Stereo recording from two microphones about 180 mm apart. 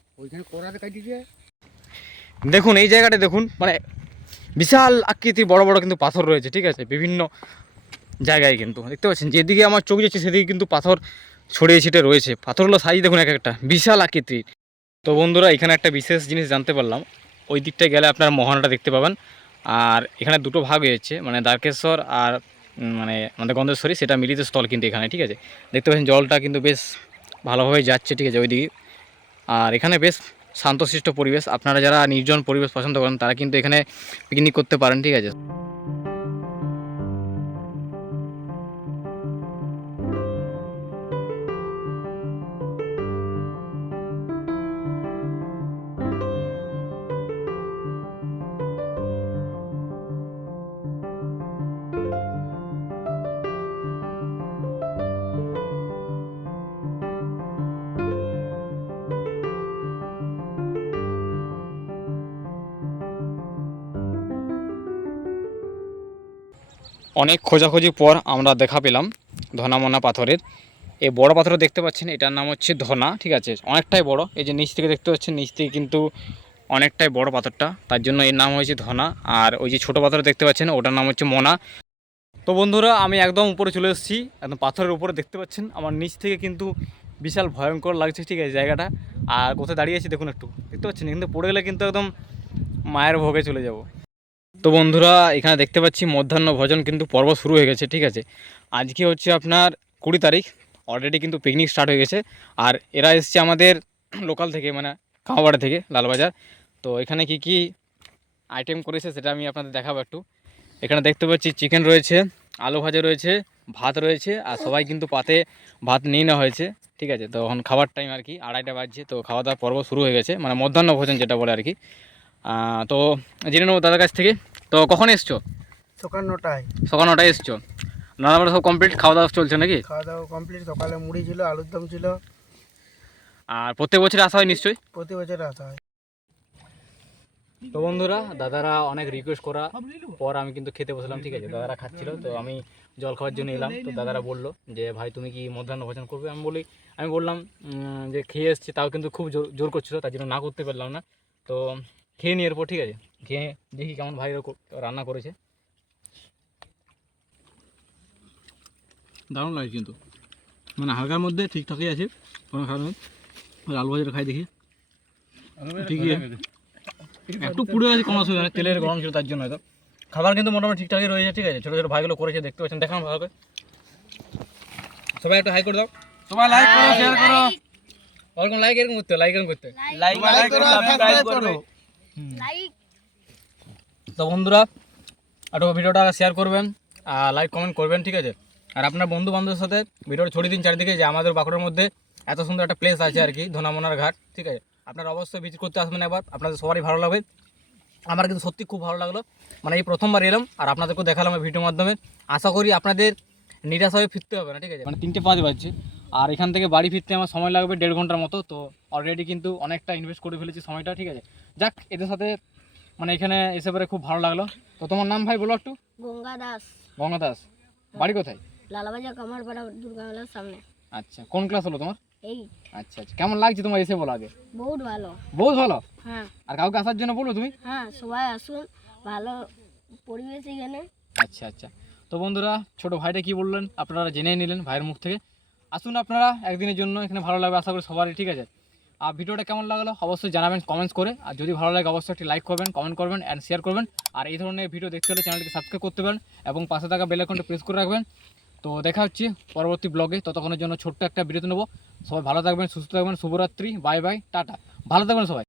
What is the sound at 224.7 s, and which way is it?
Speech, centre (ahead or behind).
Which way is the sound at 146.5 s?
35° left (ahead or behind).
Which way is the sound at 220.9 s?
15° left (ahead or behind).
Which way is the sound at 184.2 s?
25° left (ahead or behind).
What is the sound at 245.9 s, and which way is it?
Speech, 15° left (ahead or behind).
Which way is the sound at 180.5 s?
40° left (ahead or behind).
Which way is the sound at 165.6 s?
55° right (ahead or behind).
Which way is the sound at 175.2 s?
70° left (ahead or behind).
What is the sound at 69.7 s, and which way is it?
Speech, 15° left (ahead or behind).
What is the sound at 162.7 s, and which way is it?
A man's voice, 10° left (ahead or behind).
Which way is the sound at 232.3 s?
20° left (ahead or behind).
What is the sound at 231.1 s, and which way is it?
Speech, 20° left (ahead or behind).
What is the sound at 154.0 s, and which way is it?
Speech, 60° left (ahead or behind).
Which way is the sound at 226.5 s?
20° left (ahead or behind).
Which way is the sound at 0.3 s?
70° right (ahead or behind).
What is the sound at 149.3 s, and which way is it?
Speech, 10° left (ahead or behind).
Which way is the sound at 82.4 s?
Centre (ahead or behind).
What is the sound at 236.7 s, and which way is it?
Speech, 15° left (ahead or behind).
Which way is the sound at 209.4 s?
20° left (ahead or behind).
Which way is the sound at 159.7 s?
5° left (ahead or behind).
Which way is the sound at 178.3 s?
75° left (ahead or behind).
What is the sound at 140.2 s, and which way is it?
Speech, 10° left (ahead or behind).